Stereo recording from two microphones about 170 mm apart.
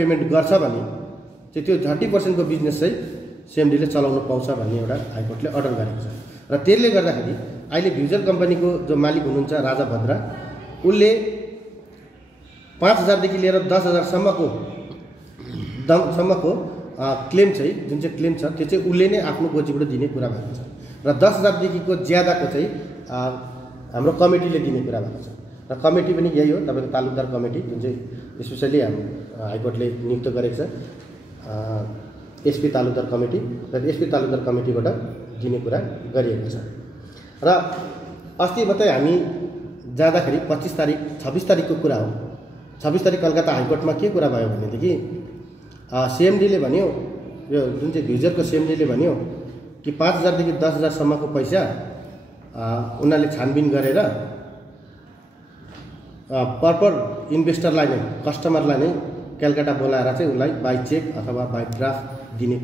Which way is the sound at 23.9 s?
15° left (ahead or behind).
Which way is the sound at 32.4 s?
20° left (ahead or behind).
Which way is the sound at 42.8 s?
15° left (ahead or behind).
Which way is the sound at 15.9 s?
10° left (ahead or behind).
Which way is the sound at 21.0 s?
15° left (ahead or behind).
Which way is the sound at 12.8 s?
10° left (ahead or behind).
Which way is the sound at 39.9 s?
15° left (ahead or behind).